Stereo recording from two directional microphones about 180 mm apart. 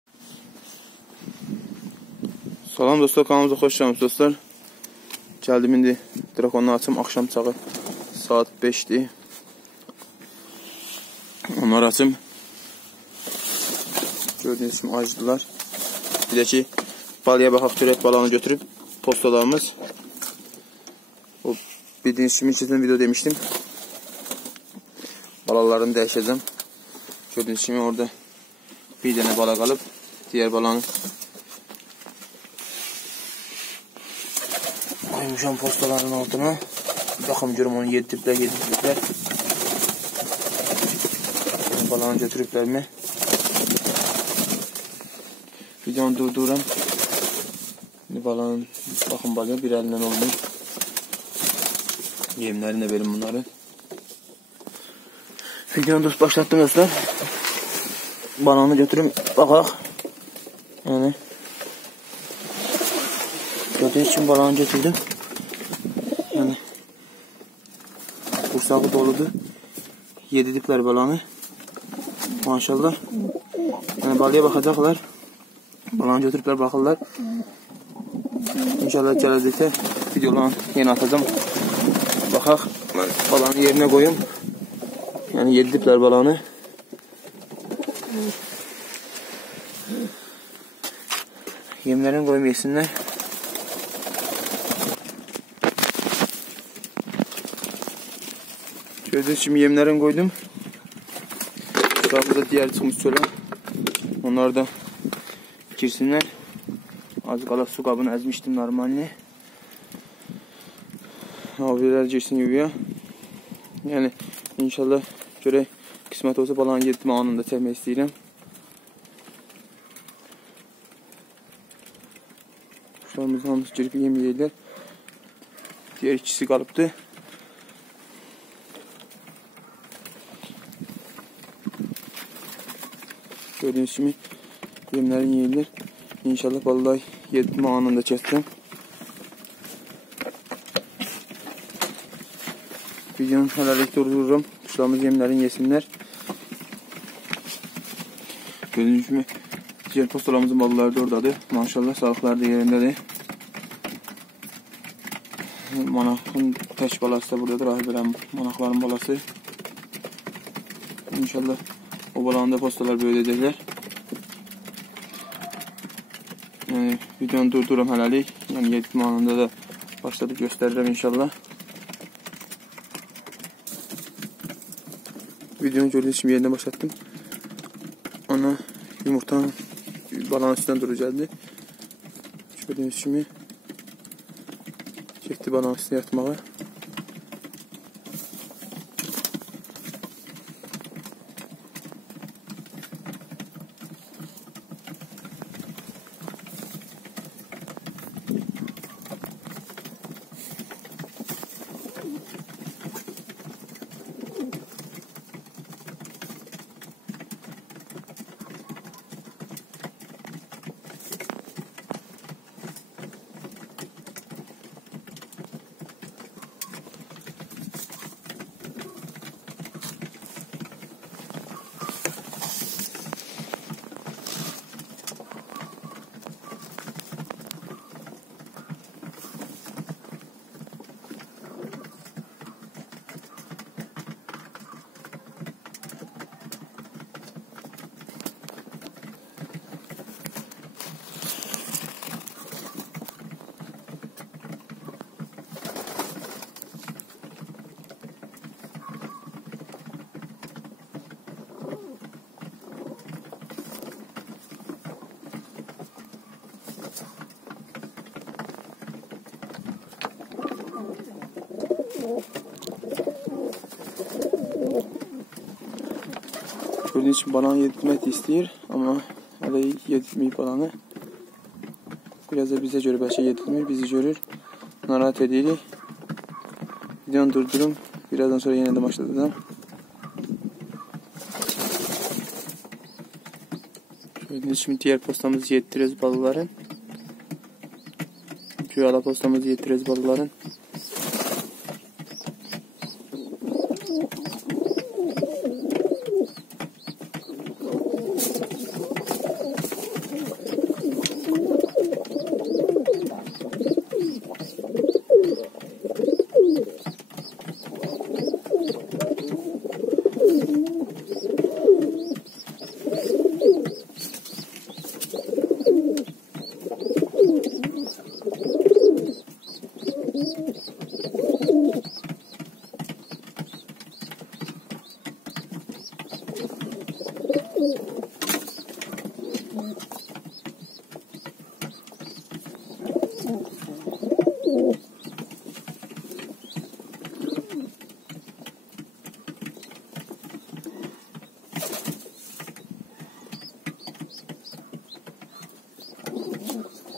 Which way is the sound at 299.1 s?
5° left (ahead or behind).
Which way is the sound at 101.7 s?
Centre (ahead or behind).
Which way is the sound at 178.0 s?
Centre (ahead or behind).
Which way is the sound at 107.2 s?
10° left (ahead or behind).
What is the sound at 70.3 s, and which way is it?
Speech, 30° right (ahead or behind).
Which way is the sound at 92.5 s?
10° right (ahead or behind).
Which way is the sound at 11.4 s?
20° left (ahead or behind).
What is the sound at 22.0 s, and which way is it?
Speech, 15° left (ahead or behind).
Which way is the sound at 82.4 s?
5° right (ahead or behind).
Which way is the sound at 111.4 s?
Centre (ahead or behind).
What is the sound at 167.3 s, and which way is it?
Speech, 5° right (ahead or behind).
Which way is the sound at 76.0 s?
15° right (ahead or behind).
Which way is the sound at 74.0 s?
25° right (ahead or behind).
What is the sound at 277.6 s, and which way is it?
Speech, centre (ahead or behind).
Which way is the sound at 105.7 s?
20° left (ahead or behind).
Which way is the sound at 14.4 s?
15° left (ahead or behind).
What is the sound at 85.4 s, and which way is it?
Speech, 20° left (ahead or behind).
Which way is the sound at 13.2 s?
30° left (ahead or behind).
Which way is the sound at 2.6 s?
10° left (ahead or behind).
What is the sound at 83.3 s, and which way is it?
Speech, 5° left (ahead or behind).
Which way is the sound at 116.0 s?
Centre (ahead or behind).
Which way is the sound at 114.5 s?
Centre (ahead or behind).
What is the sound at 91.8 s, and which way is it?
Speech, 10° right (ahead or behind).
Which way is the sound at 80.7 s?
10° right (ahead or behind).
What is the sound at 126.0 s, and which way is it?
Speech, centre (ahead or behind).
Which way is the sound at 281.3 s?
10° left (ahead or behind).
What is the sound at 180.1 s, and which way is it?
Speech, centre (ahead or behind).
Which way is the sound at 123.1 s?
5° right (ahead or behind).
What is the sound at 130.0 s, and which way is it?
Bird, centre (ahead or behind).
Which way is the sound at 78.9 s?
20° right (ahead or behind).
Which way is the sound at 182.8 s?
Centre (ahead or behind).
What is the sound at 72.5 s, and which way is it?
Speech, 20° right (ahead or behind).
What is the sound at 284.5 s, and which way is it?
Speech, 5° right (ahead or behind).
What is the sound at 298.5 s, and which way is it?
Bird, 25° left (ahead or behind).